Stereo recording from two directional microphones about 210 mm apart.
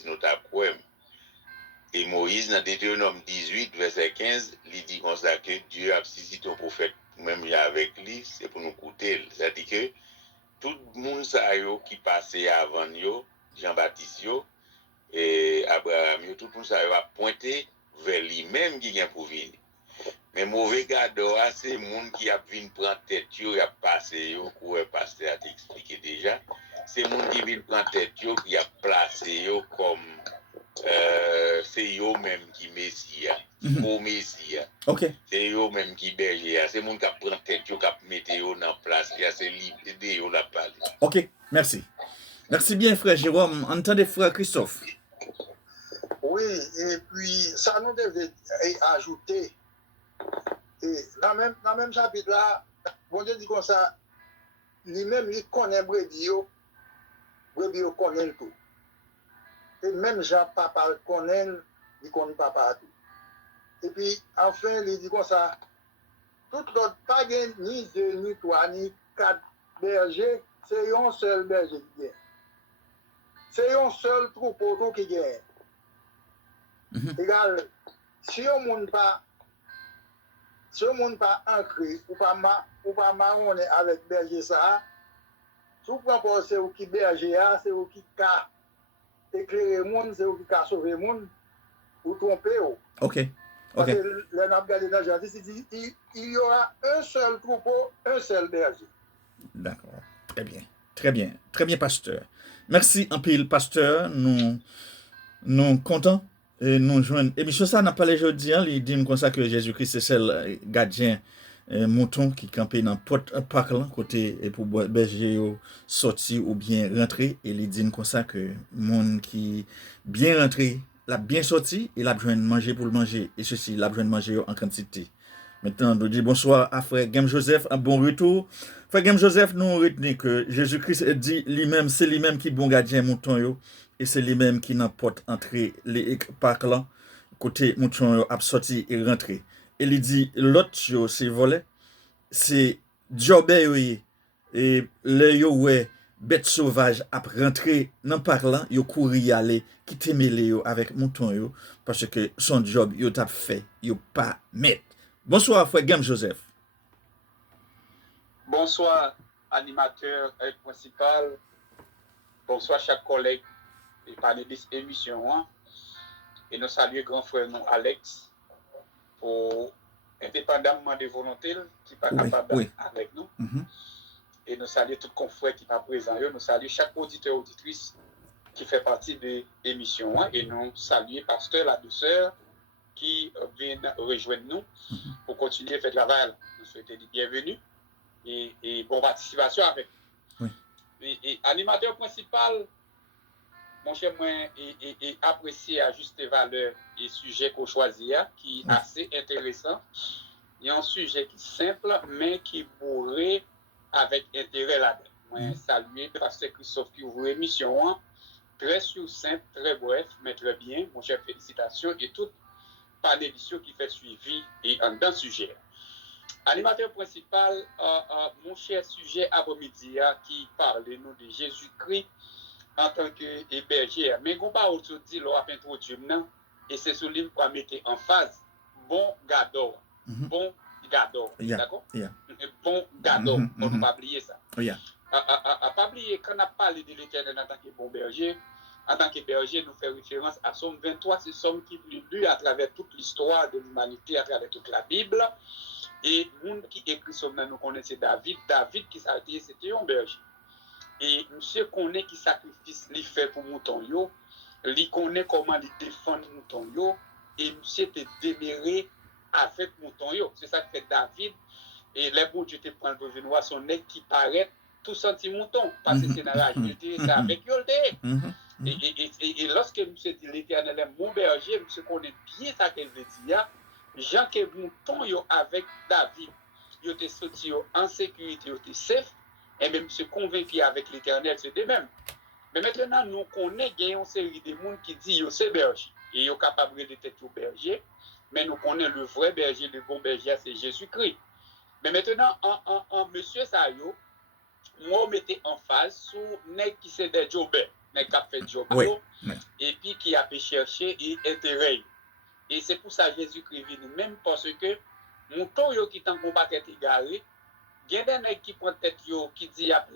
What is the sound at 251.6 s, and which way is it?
Speech, 40° left (ahead or behind).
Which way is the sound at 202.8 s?
50° left (ahead or behind).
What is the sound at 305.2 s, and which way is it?
A man's voice, 35° left (ahead or behind).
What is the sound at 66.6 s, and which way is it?
Speech, 55° left (ahead or behind).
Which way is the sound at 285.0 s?
35° left (ahead or behind).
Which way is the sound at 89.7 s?
55° left (ahead or behind).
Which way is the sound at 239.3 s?
35° left (ahead or behind).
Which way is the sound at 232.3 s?
35° left (ahead or behind).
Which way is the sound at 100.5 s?
20° left (ahead or behind).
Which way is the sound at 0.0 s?
55° left (ahead or behind).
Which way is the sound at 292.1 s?
40° left (ahead or behind).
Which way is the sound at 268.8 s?
35° left (ahead or behind).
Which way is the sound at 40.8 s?
20° left (ahead or behind).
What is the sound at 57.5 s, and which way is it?
Speech, 55° left (ahead or behind).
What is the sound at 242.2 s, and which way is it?
Speech, 35° left (ahead or behind).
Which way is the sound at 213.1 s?
40° left (ahead or behind).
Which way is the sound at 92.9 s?
10° left (ahead or behind).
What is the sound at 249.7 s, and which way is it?
Speech, 45° left (ahead or behind).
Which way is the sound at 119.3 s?
10° left (ahead or behind).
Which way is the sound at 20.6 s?
55° left (ahead or behind).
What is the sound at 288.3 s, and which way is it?
A man's voice, 40° left (ahead or behind).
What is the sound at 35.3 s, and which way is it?
Speech, 55° left (ahead or behind).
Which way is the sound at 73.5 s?
55° left (ahead or behind).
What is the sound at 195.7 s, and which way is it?
Speech, 40° left (ahead or behind).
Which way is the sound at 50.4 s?
55° left (ahead or behind).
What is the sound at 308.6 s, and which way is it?
A man's voice, 35° left (ahead or behind).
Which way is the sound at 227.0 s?
35° left (ahead or behind).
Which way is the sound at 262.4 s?
40° left (ahead or behind).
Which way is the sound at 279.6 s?
35° left (ahead or behind).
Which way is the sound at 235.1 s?
35° left (ahead or behind).